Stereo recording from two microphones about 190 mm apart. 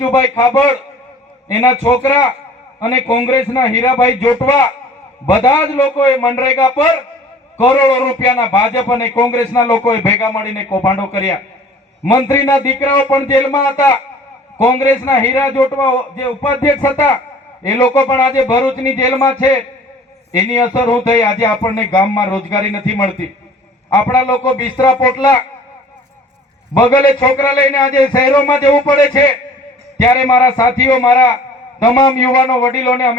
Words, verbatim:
ભાઈ ખાબડ એના છોકરા અને કોંગ્રેસના હીરાભાઈ જોટવા બધા જ લોકોએ મનરેગા પર કરોડો રૂપિયાના ભાજપ અને કોંગ્રેસના લોકોએ ભેગા મળીને કૌભાંડો કર્યા. મંત્રીના દીકરાઓ પણ જેલમાં હતા. કોંગ્રેસના હીરા જોટવા જે ઉપાધ્યક્ષ હતા એ લોકો પણ આજે ભરૂચની જેલમાં છે. એની અસર શું થઈ? આજે આપણને ગામમાં રોજગારી નથી મળતી. આપણા લોકો બિસ્તરા પોટલા બગલે છોકરા લઈને આજે શહેરોમાં જવું પડે છે. ત્યારે મારા સાથીઓ, મારા તમામ યુવાનો, વડીલોને અમે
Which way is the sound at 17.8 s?
15° left (ahead or behind).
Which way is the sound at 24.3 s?
25° left (ahead or behind).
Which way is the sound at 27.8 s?
20° left (ahead or behind).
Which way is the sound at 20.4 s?
20° left (ahead or behind).